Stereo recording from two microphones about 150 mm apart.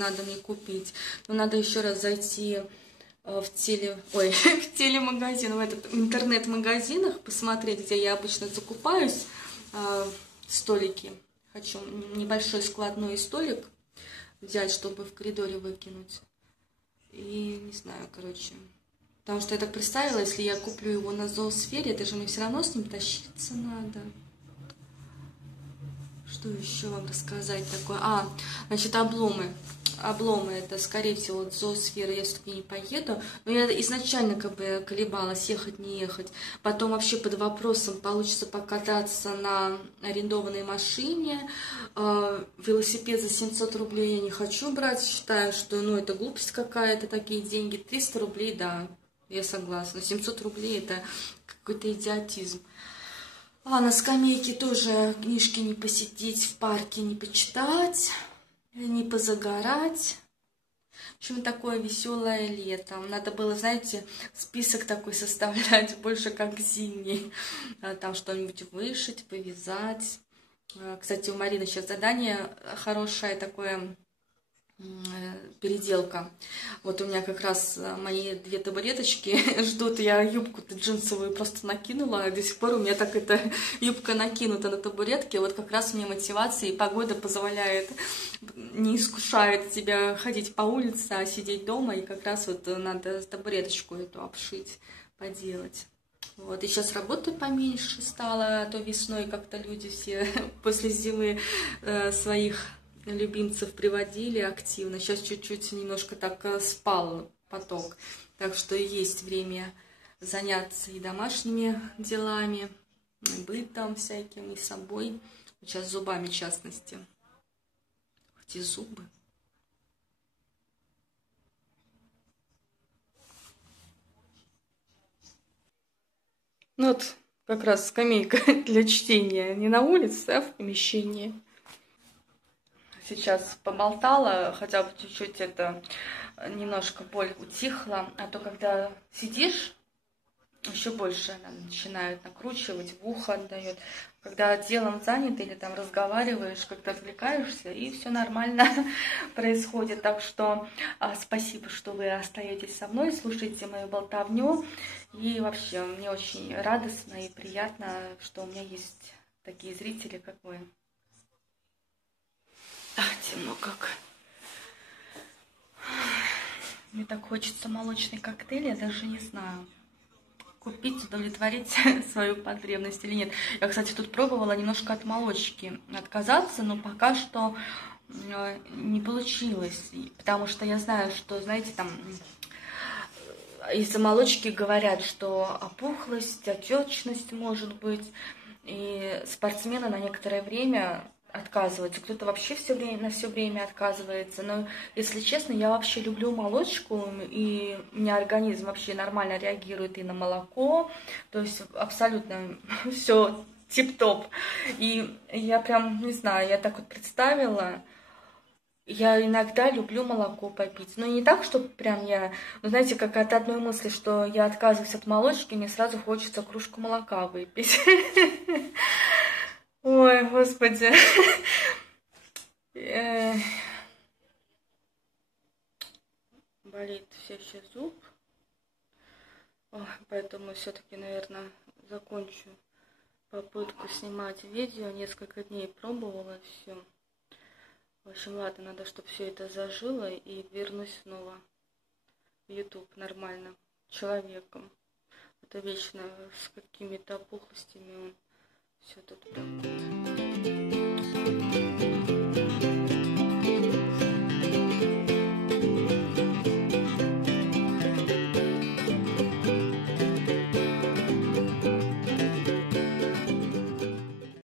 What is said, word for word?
надо мне купить. Но надо еще раз зайти в теле... Ой, в телемагазин, в этот интернет-магазинах, посмотреть, где я обычно закупаюсь, столики. Хочу небольшой складной столик взять, чтобы в коридоре выкинуть. И не знаю, короче. Потому что я так представила, если я куплю его на Зоосфере, это же мне все равно с ним тащиться надо. Что еще вам рассказать такое? А, значит, обломы. Обломы, это, скорее всего, от Зоосферы я все-таки не поеду. Но я изначально как бы колебалась, ехать, не ехать. Потом вообще под вопросом, получится покататься на арендованной машине. Э, велосипед за семьсот рублей я не хочу брать. Считаю, что ну, это глупость какая-то, такие деньги. триста рублей, да, я согласна. семьсот рублей это какой-то идиотизм. А на скамейке тоже книжки не посетить, в парке не почитать. Не позагорать. В общем, такое веселое лето. Надо было, знаете, список такой составлять, больше как зимний. Там что-нибудь вышить, повязать. Кстати, у Марины сейчас задание хорошее такое, переделка. Вот у меня как раз мои две табуреточки ждут. Я юбку-то джинсовую просто накинула. А до сих пор у меня так эта юбка накинута на табуретке. Вот как раз мне мотивация и погода позволяет, не искушает тебя ходить по улице, а сидеть дома. И как раз вот надо табуреточку эту обшить, поделать. Вот, и сейчас работы поменьше стало, а то весной как-то люди все после зимы э, своих любимцев приводили активно. Сейчас чуть-чуть немножко так спал поток. Так что есть время заняться и домашними делами, и бытом всяким, и собой. Сейчас зубами, в частности. Хоть и зубы. Ну вот как раз скамейка для чтения не на улице, а в помещении. Сейчас поболтала, хотя бы чуть-чуть это, немножко боль утихла, а то когда сидишь, еще больше она начинает накручивать, в ухо отдает. Когда делом занят или там разговариваешь, как-то отвлекаешься, и все нормально происходит. Так что а, спасибо, что вы остаетесь со мной, слушаете мою болтовню. И вообще, мне очень радостно и приятно, что у меня есть такие зрители, как вы. Ах, темно как. Мне так хочется молочный коктейль, я даже не знаю, купить, удовлетворить свою потребность или нет. Я, кстати, тут пробовала немножко от молочки отказаться, но пока что не получилось. Потому что я знаю, что, знаете, там из-за молочки говорят, что опухлость, отечность может быть. И спортсмены на некоторое время отказываются, кто-то вообще все время, на все время отказывается. Но, если честно, я вообще люблю молочку, и у меня организм вообще нормально реагирует и на молоко, то есть абсолютно все тип-топ. И я прям, не знаю, я так вот представила, я иногда люблю молоко попить, но не так, что прям я, ну, знаете, как от одной мысли, что я отказываюсь от молочки, мне сразу хочется кружку молока выпить. Ой, господи. Болит все еще зуб. Ой, поэтому все-таки, наверное, закончу попытку снимать видео. Несколько дней пробовала все. В общем, ладно, надо, чтобы все это зажило, и вернусь снова в YouTube нормально человеком. Это вечно с какими-то опухлостями. Все тут так.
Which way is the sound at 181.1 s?
10° left (ahead or behind).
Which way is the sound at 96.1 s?
15° left (ahead or behind).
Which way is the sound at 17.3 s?
10° left (ahead or behind).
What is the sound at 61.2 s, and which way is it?
A woman's voice, 10° left (ahead or behind).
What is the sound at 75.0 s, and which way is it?
Speech, 10° left (ahead or behind).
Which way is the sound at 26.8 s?
5° left (ahead or behind).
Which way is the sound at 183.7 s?
10° left (ahead or behind).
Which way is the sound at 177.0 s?
10° left (ahead or behind).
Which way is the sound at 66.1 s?
10° left (ahead or behind).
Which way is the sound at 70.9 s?
15° left (ahead or behind).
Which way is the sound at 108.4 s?
15° left (ahead or behind).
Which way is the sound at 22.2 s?
5° left (ahead or behind).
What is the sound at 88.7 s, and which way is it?
A woman's voice, 10° left (ahead or behind).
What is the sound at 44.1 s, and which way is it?
A woman's voice, 15° left (ahead or behind).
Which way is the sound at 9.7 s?
15° left (ahead or behind).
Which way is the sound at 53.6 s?
15° left (ahead or behind).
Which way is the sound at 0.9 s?
10° left (ahead or behind).